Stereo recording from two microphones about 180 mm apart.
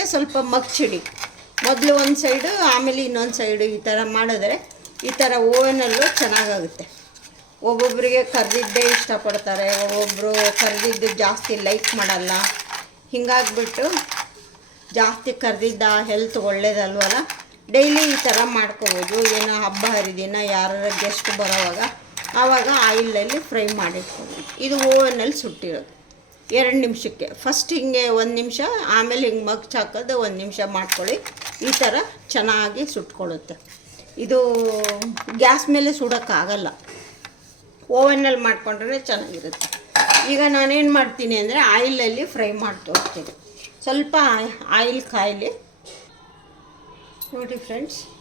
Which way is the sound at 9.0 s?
40° right (ahead or behind).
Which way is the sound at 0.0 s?
35° right (ahead or behind).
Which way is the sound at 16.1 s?
40° right (ahead or behind).